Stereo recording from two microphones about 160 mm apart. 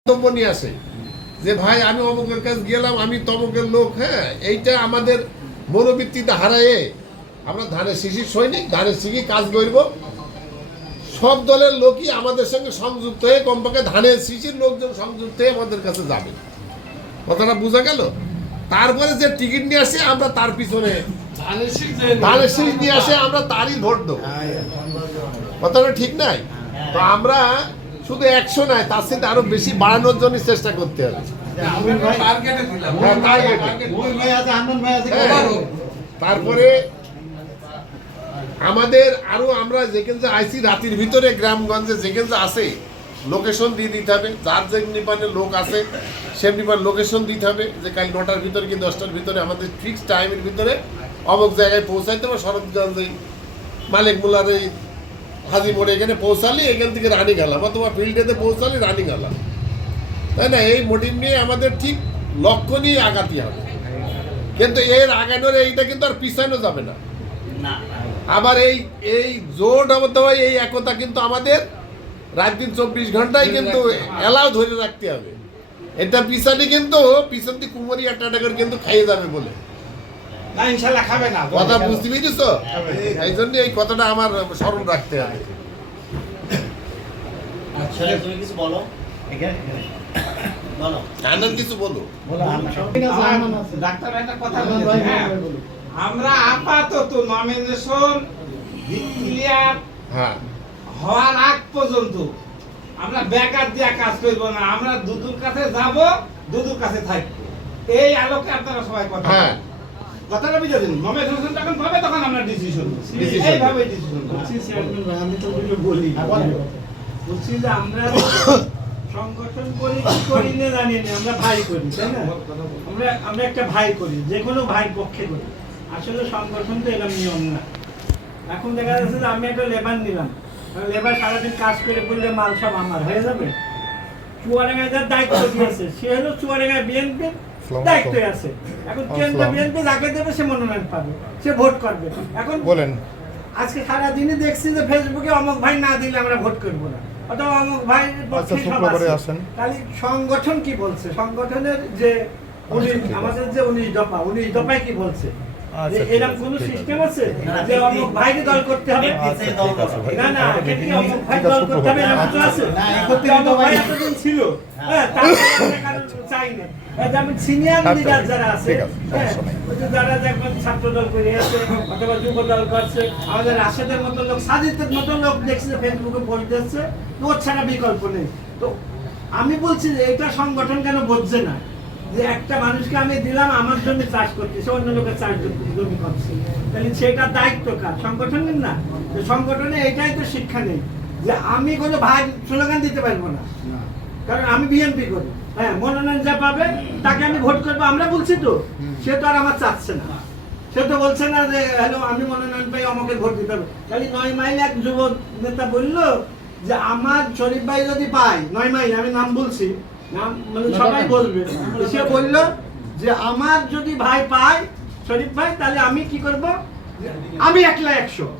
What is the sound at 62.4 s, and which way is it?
Speech, 40° left (ahead or behind).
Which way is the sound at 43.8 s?
30° left (ahead or behind).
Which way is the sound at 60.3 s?
55° left (ahead or behind).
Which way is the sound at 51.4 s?
35° left (ahead or behind).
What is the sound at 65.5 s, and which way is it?
A man's voice, 35° left (ahead or behind).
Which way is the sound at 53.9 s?
40° left (ahead or behind).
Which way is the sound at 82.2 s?
30° left (ahead or behind).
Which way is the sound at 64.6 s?
35° left (ahead or behind).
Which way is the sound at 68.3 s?
35° left (ahead or behind).